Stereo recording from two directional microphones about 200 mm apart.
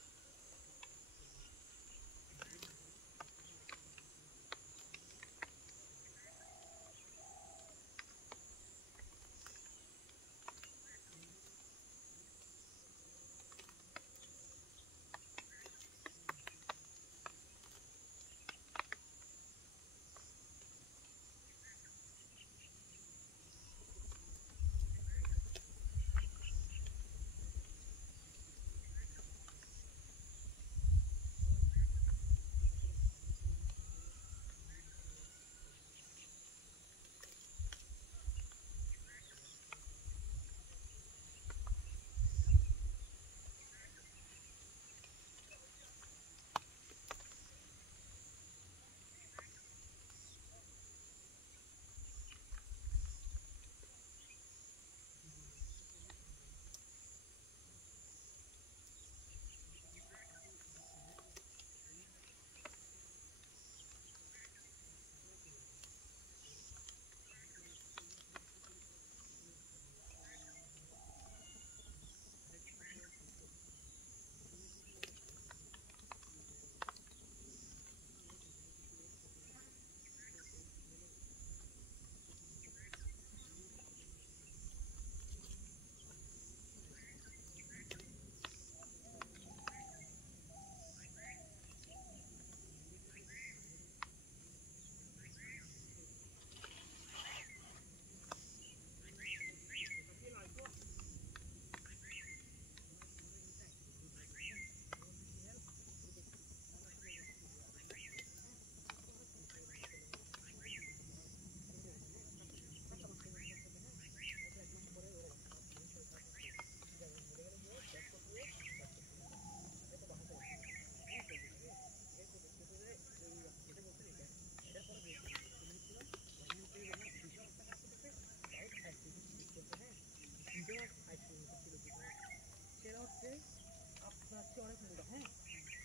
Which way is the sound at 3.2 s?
5° left (ahead or behind).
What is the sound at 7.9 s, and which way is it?
Cricket, 5° left (ahead or behind).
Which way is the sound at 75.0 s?
Centre (ahead or behind).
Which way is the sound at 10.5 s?
5° left (ahead or behind).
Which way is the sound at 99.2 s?
Centre (ahead or behind).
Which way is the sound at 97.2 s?
35° left (ahead or behind).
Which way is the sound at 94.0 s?
Centre (ahead or behind).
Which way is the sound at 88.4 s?
Centre (ahead or behind).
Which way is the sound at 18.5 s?
Centre (ahead or behind).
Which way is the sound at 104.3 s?
Centre (ahead or behind).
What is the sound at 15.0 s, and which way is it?
Cricket, 5° left (ahead or behind).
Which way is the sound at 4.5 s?
Centre (ahead or behind).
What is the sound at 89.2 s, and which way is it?
Bird, centre (ahead or behind).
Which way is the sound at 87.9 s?
Centre (ahead or behind).